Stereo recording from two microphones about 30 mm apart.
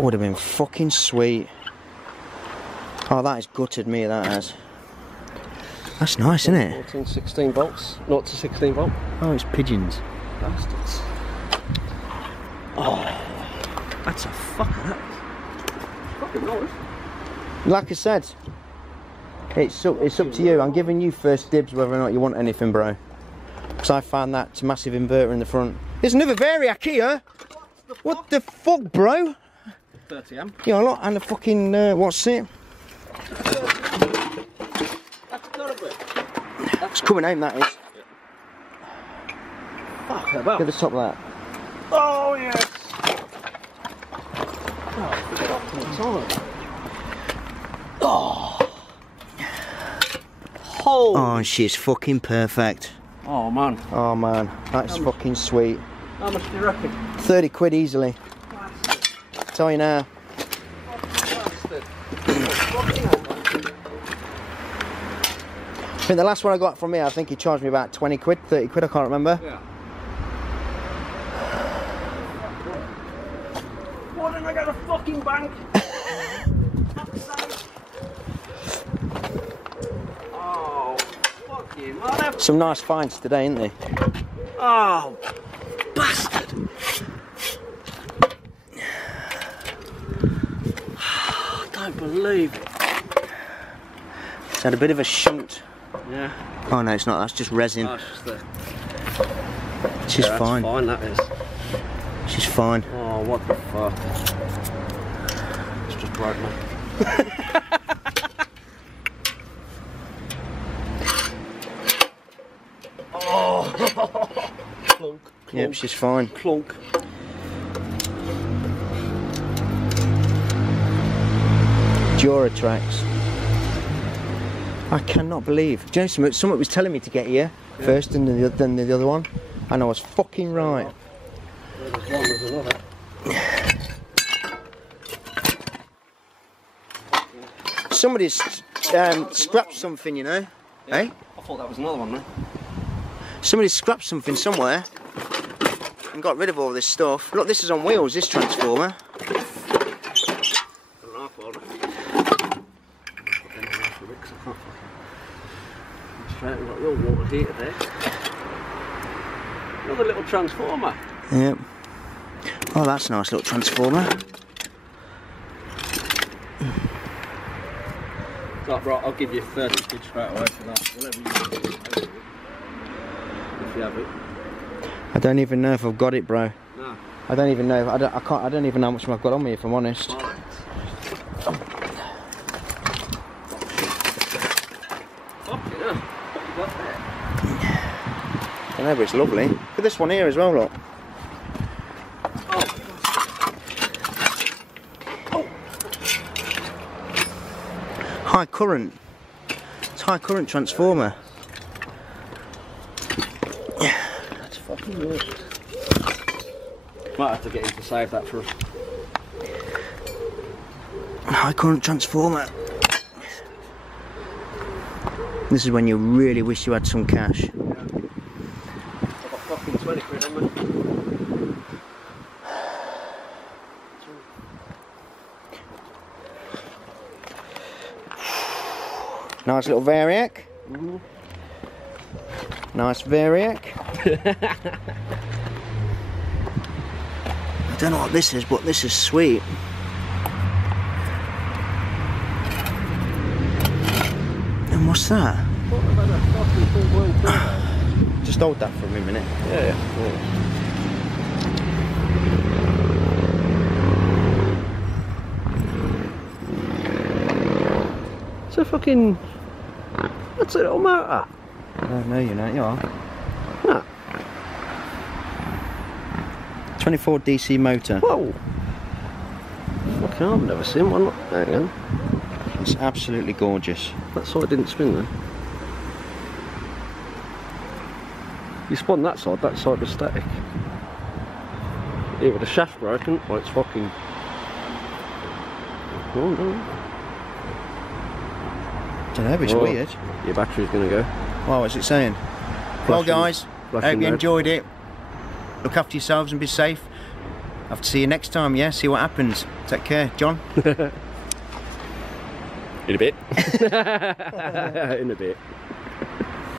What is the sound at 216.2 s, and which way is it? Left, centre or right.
Speech, centre.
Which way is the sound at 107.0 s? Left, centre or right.
Centre.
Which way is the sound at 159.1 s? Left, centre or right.
Centre.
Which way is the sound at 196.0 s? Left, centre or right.
Centre.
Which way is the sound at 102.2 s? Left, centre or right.
Centre.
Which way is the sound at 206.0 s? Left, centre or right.
Left.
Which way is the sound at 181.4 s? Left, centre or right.
Right.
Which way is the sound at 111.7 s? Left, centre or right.
Centre.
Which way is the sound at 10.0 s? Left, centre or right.
Centre.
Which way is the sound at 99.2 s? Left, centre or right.
Centre.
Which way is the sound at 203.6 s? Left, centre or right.
Right.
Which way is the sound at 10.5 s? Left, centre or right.
Right.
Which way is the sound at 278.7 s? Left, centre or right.
Centre.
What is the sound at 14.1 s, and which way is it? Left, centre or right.
Vehicle, centre.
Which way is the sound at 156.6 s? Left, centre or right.
Centre.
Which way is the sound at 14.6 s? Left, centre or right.
Left.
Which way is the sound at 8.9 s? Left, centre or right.
Left.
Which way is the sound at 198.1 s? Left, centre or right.
Centre.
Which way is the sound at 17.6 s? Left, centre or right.
Right.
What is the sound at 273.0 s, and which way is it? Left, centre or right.
Speech, centre.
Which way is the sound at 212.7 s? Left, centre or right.
Left.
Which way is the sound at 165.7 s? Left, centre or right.
Centre.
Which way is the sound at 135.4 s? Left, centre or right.
Centre.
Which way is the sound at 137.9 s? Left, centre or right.
Right.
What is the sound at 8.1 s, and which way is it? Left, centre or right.
Speech, right.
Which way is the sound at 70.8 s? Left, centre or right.
Centre.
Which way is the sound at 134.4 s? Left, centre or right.
Centre.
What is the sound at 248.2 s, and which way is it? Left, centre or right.
Speech, centre.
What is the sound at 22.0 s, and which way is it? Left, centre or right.
Speech, right.